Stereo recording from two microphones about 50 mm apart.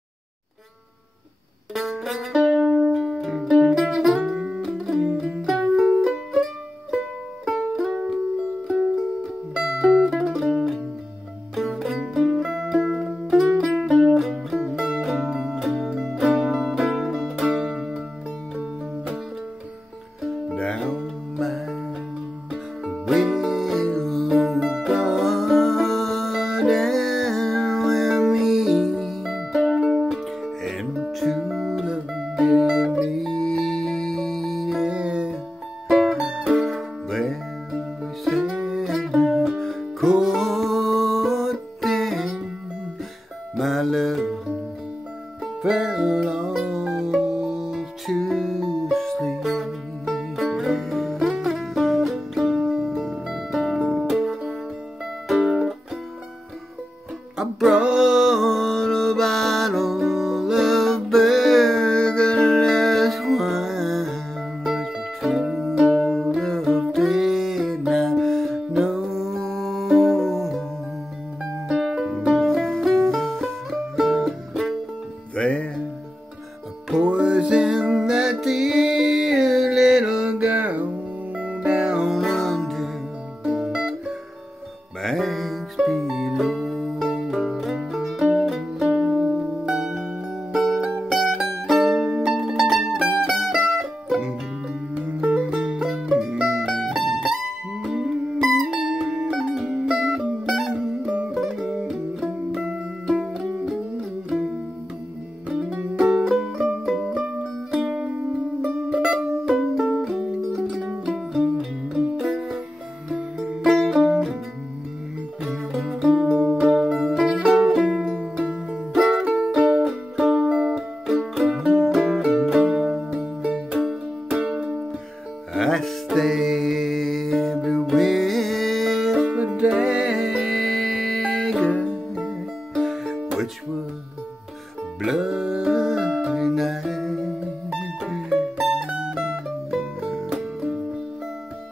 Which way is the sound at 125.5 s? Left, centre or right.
Centre.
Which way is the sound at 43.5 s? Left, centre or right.
Centre.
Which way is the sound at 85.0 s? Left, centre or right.
Centre.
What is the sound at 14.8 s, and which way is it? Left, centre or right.
Music, centre.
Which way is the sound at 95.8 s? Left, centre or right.
Centre.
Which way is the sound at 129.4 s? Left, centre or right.
Centre.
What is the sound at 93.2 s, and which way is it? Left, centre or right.
Music, centre.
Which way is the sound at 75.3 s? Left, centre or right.
Left.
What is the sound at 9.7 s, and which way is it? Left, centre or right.
Music, centre.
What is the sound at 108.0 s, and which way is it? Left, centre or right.
Music, right.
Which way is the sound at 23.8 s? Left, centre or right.
Centre.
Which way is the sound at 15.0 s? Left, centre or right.
Centre.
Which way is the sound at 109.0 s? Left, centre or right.
Centre.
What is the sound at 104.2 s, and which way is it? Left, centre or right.
Music, centre.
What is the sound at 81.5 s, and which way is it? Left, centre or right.
Music, centre.